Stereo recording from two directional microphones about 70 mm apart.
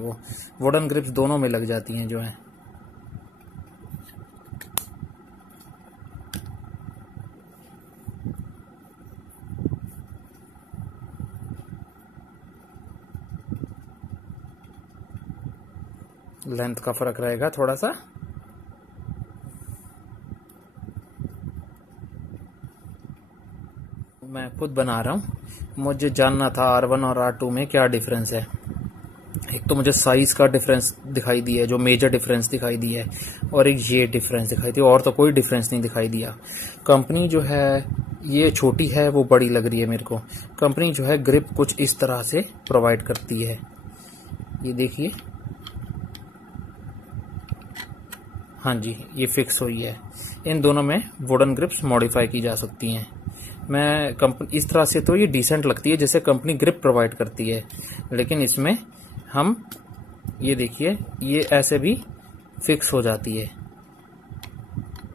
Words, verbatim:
वो wooden grips दोनों में लग जाती हैं जो है। लेंथ का फर्क रहेगा थोड़ा सा। मैं खुद बना रहा हूँ, मुझे जानना था आर वन और आर टू में क्या डिफरेंस है। एक तो मुझे साइज का डिफरेंस दिखाई दिया है, जो मेजर डिफरेंस दिखाई दिया है, और एक ये डिफरेंस दिखाई दिया, और तो कोई डिफरेंस नहीं दिखाई दिया। कंपनी जो है ये छोटी है, वो बड़ी लग रही है मेरे को। कंपनी जो है ग्रिप कुछ इस तरह से प्रोवाइड करती है, ये देखिए, हाँ जी, ये फिक्स हुई है। इन दोनों में वुडन ग्रिप्स मॉडिफाई की जा सकती हैं। मैं कंपनी इस तरह से तो ये डिसेंट लगती है जैसे कंपनी ग्रिप प्रोवाइड करती है, लेकिन इसमें हम ये देखिए, ये ऐसे भी फिक्स हो जाती है।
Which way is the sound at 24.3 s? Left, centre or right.
Left.